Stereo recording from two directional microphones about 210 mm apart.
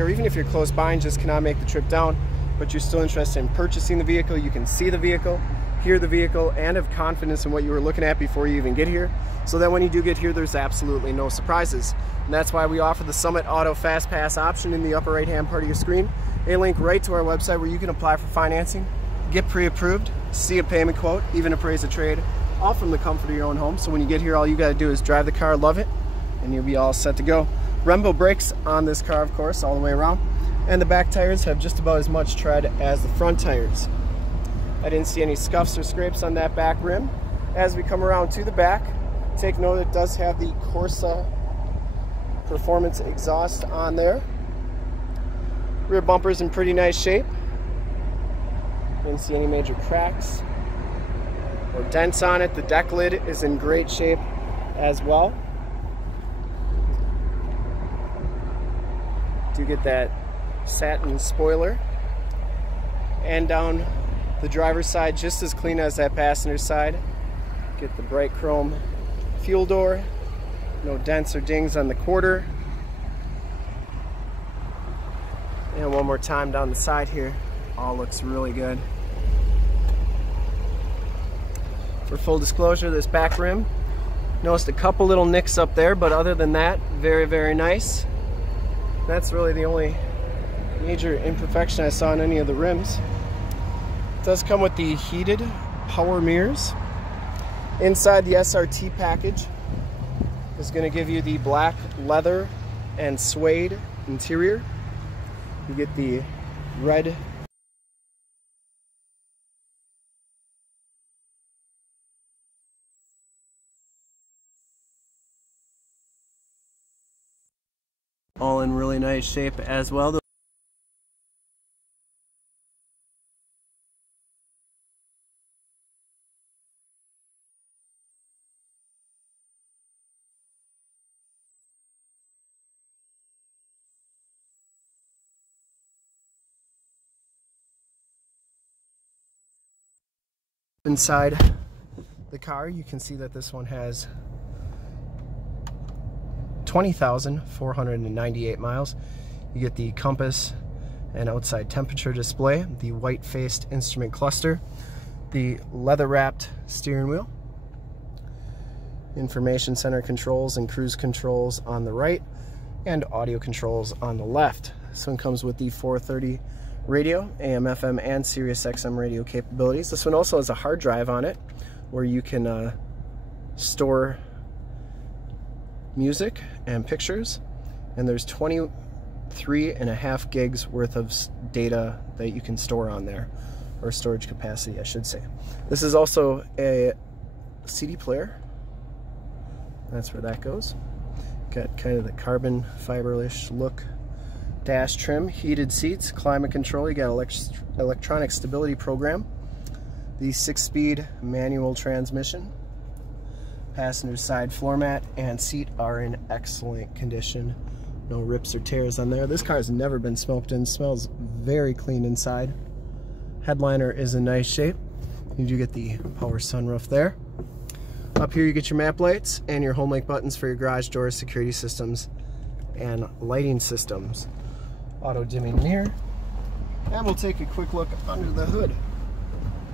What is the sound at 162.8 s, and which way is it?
Speech, 5° right (ahead or behind).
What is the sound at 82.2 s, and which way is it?
Speech, 5° right (ahead or behind).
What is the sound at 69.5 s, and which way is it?
Speech, centre (ahead or behind).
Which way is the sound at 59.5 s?
10° right (ahead or behind).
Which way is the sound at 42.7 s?
15° right (ahead or behind).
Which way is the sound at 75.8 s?
Centre (ahead or behind).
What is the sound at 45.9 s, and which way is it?
Speech, 5° left (ahead or behind).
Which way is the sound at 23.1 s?
10° right (ahead or behind).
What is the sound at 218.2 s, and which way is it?
Speech, 5° left (ahead or behind).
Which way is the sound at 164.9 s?
15° right (ahead or behind).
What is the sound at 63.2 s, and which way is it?
Speech, centre (ahead or behind).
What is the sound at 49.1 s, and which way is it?
Speech, 25° right (ahead or behind).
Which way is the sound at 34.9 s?
Centre (ahead or behind).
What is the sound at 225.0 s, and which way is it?
Speech, 30° right (ahead or behind).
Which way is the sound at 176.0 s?
5° right (ahead or behind).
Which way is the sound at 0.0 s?
Centre (ahead or behind).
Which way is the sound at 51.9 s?
Centre (ahead or behind).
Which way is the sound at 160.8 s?
20° right (ahead or behind).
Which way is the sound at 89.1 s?
10° right (ahead or behind).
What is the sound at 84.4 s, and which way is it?
Speech, 5° left (ahead or behind).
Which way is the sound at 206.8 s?
25° left (ahead or behind).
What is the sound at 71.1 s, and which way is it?
Speech, centre (ahead or behind).